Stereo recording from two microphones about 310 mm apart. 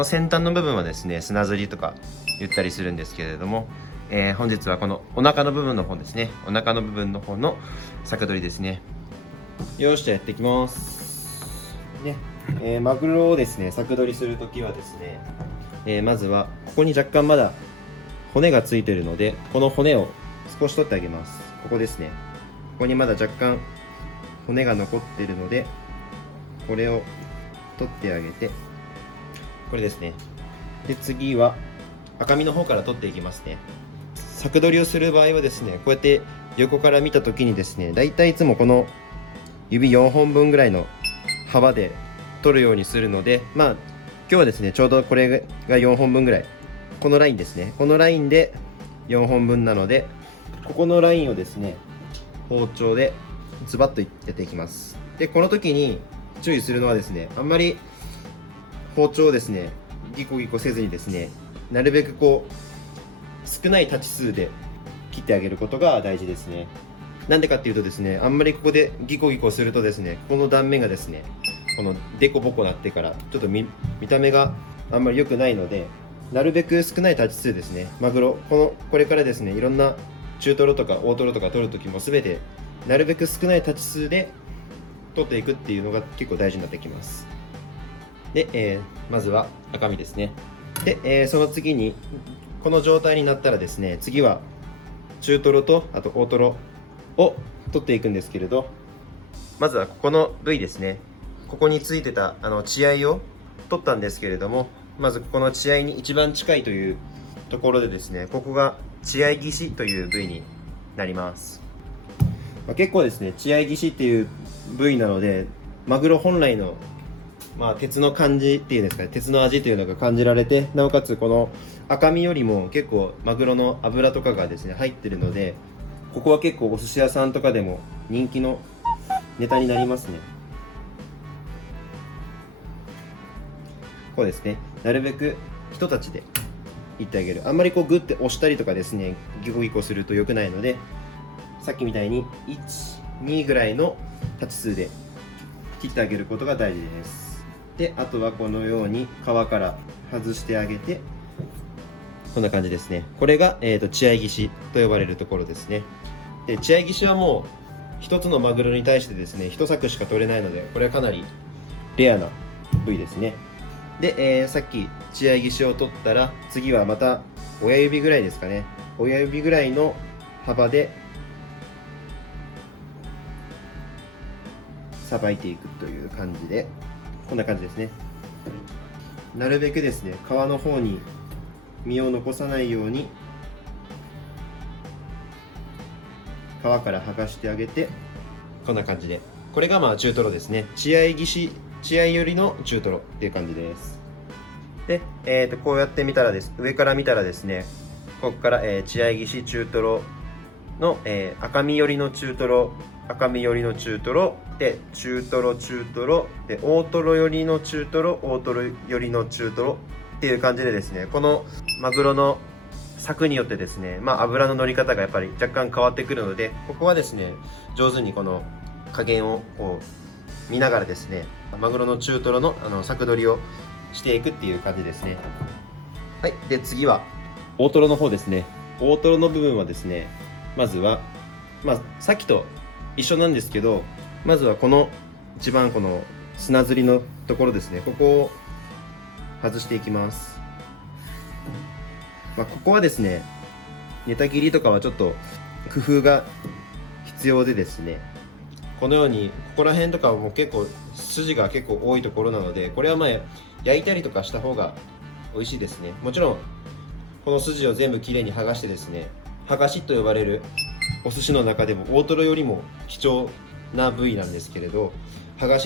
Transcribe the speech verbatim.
先端の部分はですね砂ずりとか言ったりするんですけれども、えー、本日はこのお腹の部分の方ですね、お腹の部分の方の逆取りですね。よし、じゃあやっていきますね。えー、マグロをですね逆取りするときはですね、えー、まずはここに若干まだ骨がついているので、この骨を少し取ってあげます。ここですね、ここにまだ若干骨が残っているので、これを取ってあげて、これですね。で次は赤身の方から取っていきますね。逆取りをする場合はですね、こうやって横から見たときにですね、だいたいいつもこの指よんほんぶんぐらいの幅で取るようにするので、まあ今日はですねちょうどこれがよんほんぶんぐらい、このラインですね、このラインでよんほんぶんなので、ここのラインをですね包丁でズバッとやっていきます。でこの時に注意するのはですね、あんまり包丁をですねギコギコせずにですね、なるべくこう少ない太刀数で切ってあげることが大事ですね。なんでかっていうとですね、あんまりここでギコギコするとですね、この断面がですねこのデコボコなってからちょっと 見, 見た目があんまり良くないので、なるべく少ない太刀数ですね。マグロこのこれからですねいろんな中トロとか大トロとか取るときも全てなるべく少ない太刀数で取っていくっていうのが結構大事になってきます。で、えー、まずは赤身ですね。で、えー、その次にこの状態になったらですね、次は中トロとあと大トロを取っていくんですけれど、まずはここの部位ですね、ここについてたあの血合いを取ったんですけれども、まずここの血合いに一番近いというところでですね、ここが血合い岸という部位になります。まあ、結構ですね血合い岸っていう部位なので、マグロ本来のまあ、鉄の感じっていうんですかね、鉄の味というのが感じられて、なおかつこの赤身よりも結構マグロの脂とかがですね入ってるので、ここは結構お寿司屋さんとかでも人気のネタになりますね。こうですね、なるべく一太刀でいってあげる。あんまりこうグッて押したりとかですねギコギコすると良くないので、さっきみたいにいち、にぐらいの太刀数で切ってあげることが大事です。であとはこのように皮から外してあげて、こんな感じですね。これが、えーと、血合い岸と呼ばれるところですね。で血合い岸はもう一つのマグロに対してですね一柵しか取れないので、これはかなりレアな部位ですね。で、えー、さっき血合い岸を取ったら、次はまた親指ぐらいですかね、親指ぐらいの幅でさばいていくという感じで、こんな感じですね。なるべくですね皮の方に身を残さないように皮から剥がしてあげて、こんな感じで、これがまあ中トロですね。血合い岸、血合いよりの中トロっていう感じです。で、えー、とこうやって見たらです、上から見たらですね、ここから、えー、血合い岸中トロの、えー、赤身寄りの中トロ、赤身寄りの中トロで中トロ中トロで大トロ寄りの中トロ、大トロ寄りの中トロっていう感じでですね、このマグロの柵によってですね、まあ脂の乗り方がやっぱり若干変わってくるので、ここはですね上手にこの加減をこう見ながらですね、マグロの中トロのあの柵取りをしていくっていう感じですね。はい。で次は大トロの方ですね。大トロの部分はですね、まずはまあさっきと一緒なんですけど、まずはこの一番この砂ずりのところですね、ここを外していきます。まあ、ここはですねネタ切りとかはちょっと工夫が必要でですね、このようにここら辺とかも結構筋が結構多いところなので、これはまあ焼いたりとかした方が美味しいですね。もちろんこの筋を全部きれいに剥がしてですね、剥がしと呼ばれるお寿司の中でも大トロよりも貴重な部位なんですけれど、剥がし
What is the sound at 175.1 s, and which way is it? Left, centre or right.
Speech, left.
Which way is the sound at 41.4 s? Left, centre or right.
Left.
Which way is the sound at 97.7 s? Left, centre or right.
Left.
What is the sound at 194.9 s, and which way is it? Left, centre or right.
Speech, centre.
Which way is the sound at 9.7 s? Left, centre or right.
Left.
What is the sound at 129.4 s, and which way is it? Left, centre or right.
Speech, left.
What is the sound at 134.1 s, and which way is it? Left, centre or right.
Speech, left.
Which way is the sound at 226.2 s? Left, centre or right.
Centre.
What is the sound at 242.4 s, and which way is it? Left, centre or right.
Speech, left.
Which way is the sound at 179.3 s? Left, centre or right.
Left.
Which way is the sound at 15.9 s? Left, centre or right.
Left.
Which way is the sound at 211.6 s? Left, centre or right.
Centre.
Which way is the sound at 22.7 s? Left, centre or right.
Left.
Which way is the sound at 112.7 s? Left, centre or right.
Centre.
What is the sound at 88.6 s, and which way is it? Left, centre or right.
Speech, left.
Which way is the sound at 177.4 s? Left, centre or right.
Left.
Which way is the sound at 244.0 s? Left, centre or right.
Left.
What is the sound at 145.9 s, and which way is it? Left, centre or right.
Speech, left.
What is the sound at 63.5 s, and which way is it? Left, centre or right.
Speech, left.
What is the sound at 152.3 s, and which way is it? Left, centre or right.
Speech, left.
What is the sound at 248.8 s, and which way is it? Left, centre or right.
Speech, left.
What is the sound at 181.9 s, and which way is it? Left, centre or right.
Speech, left.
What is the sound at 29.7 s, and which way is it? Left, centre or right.
Speech, centre.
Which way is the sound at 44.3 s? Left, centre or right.
Left.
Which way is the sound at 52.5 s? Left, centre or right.
Left.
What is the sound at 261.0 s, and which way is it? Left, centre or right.
A man's voice, left.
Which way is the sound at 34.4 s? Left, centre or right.
Left.